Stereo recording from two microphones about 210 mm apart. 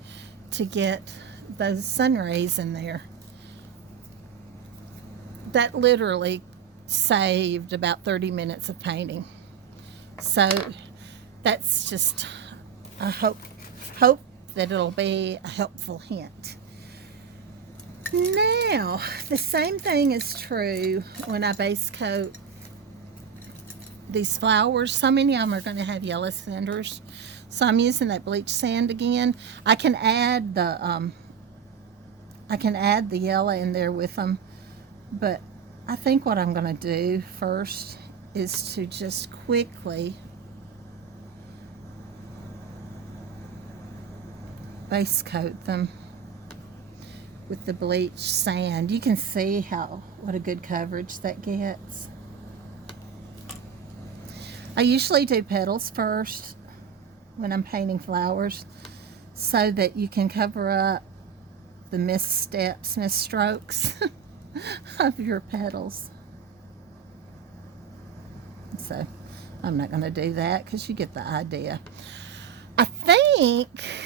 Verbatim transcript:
to get those sun rays in there. That literally saved about thirty minutes of painting. So that's just, I hope, hope that it'll be a helpful hint. Now, the same thing is true when I base coat these flowers. So many of them are going to have yellow cinders. So I'm using that bleach sand again. I can add the, um, I can add the yellow in there with them. But I think what I'm going to do first is to just quickly base coat them with the bleach sand. You can see how, what a good coverage that gets. I usually do petals first when I'm painting flowers so that you can cover up the missteps, misstrokes of your petals. So I'm not going to do that because you get the idea. I think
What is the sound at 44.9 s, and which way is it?
A woman's voice, 50° right (ahead or behind).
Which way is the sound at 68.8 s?
45° right (ahead or behind).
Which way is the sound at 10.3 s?
55° right (ahead or behind).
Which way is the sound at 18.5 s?
50° right (ahead or behind).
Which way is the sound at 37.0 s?
45° right (ahead or behind).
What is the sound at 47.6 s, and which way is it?
A woman's voice, 50° right (ahead or behind).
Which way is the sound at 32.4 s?
50° right (ahead or behind).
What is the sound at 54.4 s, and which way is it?
A woman's voice, 55° right (ahead or behind).